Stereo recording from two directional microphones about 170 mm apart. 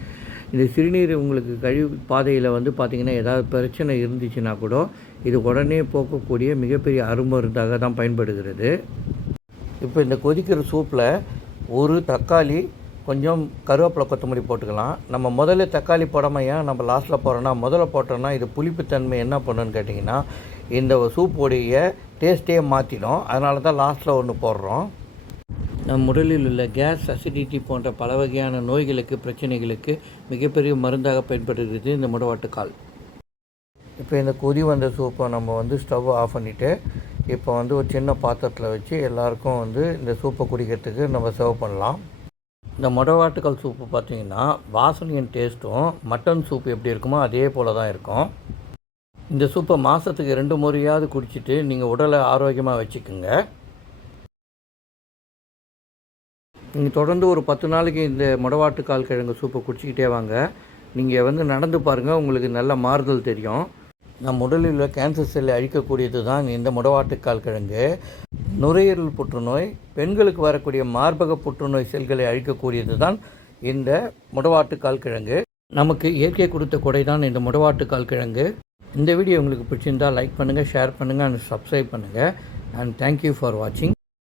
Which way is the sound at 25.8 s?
35° left (ahead or behind).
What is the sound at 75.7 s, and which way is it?
A man's voice, 25° left (ahead or behind).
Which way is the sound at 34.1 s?
10° left (ahead or behind).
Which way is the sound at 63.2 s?
15° left (ahead or behind).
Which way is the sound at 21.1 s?
5° left (ahead or behind).